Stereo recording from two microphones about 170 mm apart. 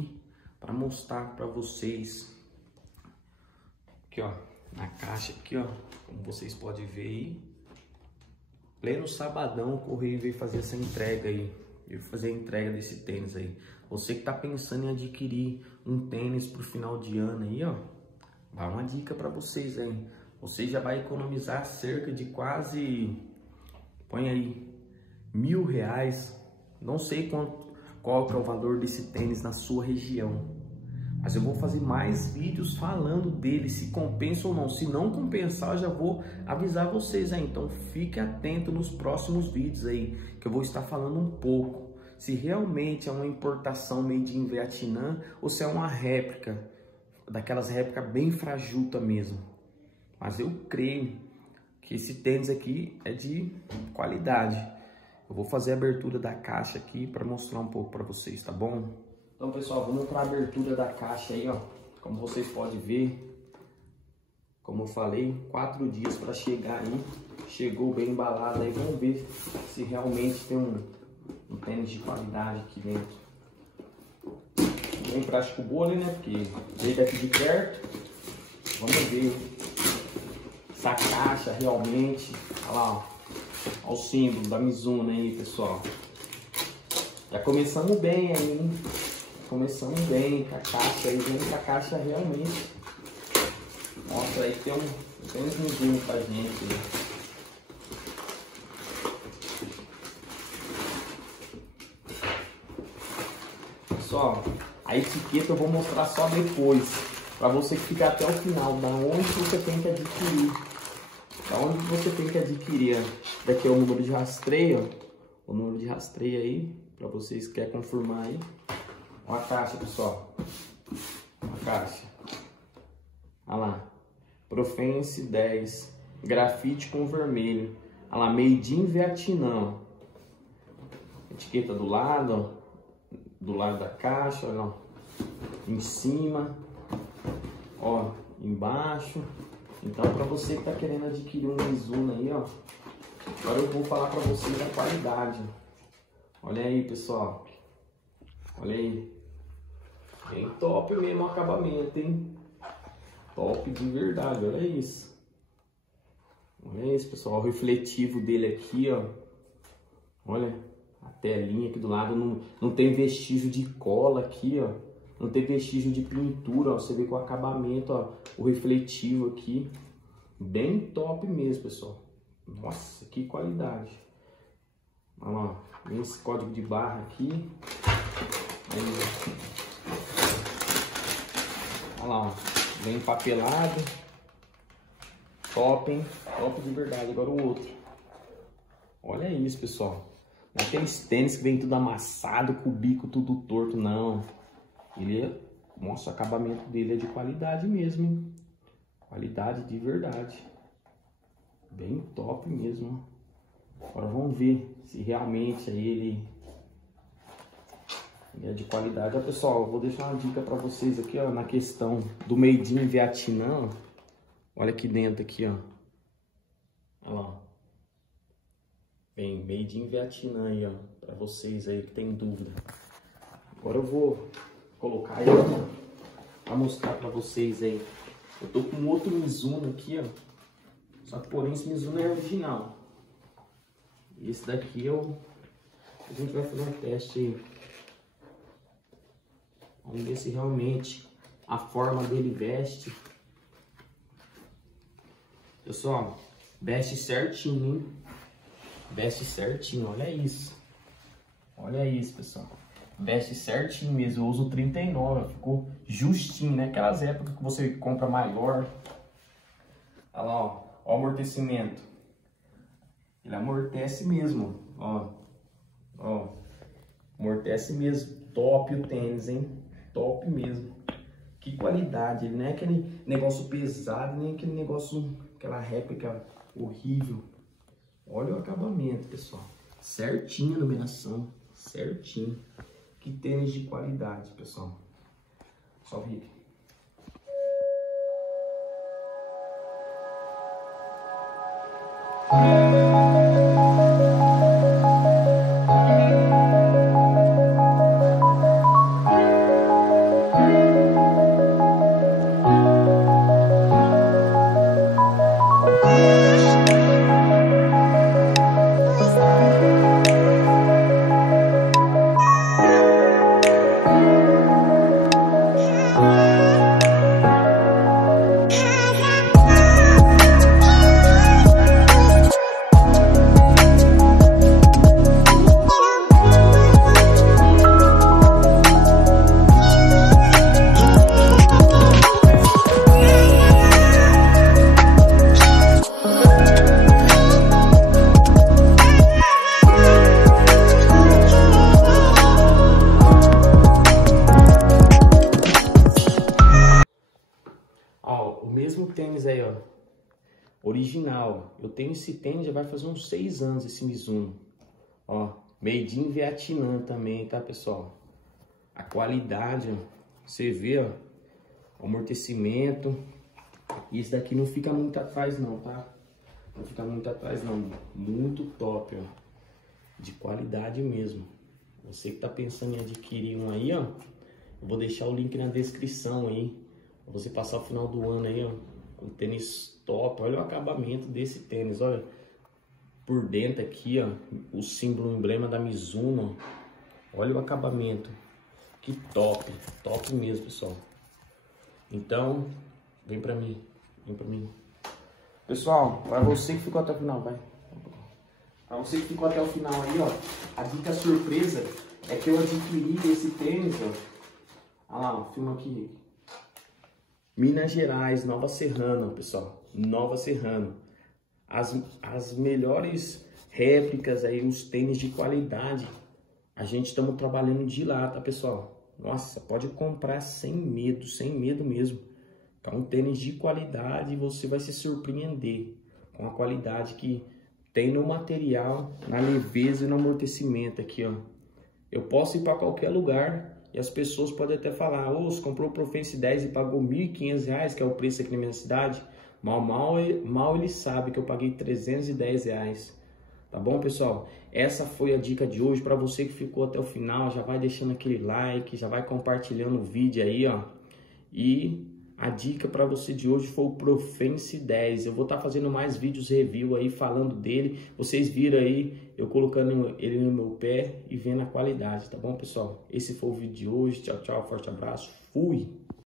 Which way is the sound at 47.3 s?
10° right (ahead or behind).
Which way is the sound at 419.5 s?
60° left (ahead or behind).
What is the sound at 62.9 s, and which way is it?
Speech, 50° left (ahead or behind).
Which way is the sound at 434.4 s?
40° left (ahead or behind).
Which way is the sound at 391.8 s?
35° left (ahead or behind).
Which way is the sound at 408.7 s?
40° left (ahead or behind).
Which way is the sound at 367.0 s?
40° left (ahead or behind).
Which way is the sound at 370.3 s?
60° left (ahead or behind).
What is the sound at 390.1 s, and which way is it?
Speech, 40° left (ahead or behind).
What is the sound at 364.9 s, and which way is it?
Speech, 40° left (ahead or behind).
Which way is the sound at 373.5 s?
40° left (ahead or behind).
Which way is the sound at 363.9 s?
55° left (ahead or behind).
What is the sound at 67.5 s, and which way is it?
Speech, 65° left (ahead or behind).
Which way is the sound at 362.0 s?
65° left (ahead or behind).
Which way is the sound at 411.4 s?
55° left (ahead or behind).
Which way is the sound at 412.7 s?
65° left (ahead or behind).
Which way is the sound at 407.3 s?
65° left (ahead or behind).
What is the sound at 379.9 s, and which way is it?
Speech, 50° left (ahead or behind).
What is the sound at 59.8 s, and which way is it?
A man's voice, 30° left (ahead or behind).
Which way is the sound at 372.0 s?
40° left (ahead or behind).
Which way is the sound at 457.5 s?
60° left (ahead or behind).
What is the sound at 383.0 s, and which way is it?
Speech, 50° left (ahead or behind).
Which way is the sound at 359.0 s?
65° left (ahead or behind).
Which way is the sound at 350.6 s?
60° left (ahead or behind).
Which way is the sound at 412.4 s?
45° left (ahead or behind).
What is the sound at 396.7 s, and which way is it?
Speech, 10° left (ahead or behind).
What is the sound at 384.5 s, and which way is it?
Speech, 45° left (ahead or behind).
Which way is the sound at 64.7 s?
60° left (ahead or behind).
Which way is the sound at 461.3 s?
45° left (ahead or behind).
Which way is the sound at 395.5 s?
15° left (ahead or behind).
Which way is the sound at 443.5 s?
60° left (ahead or behind).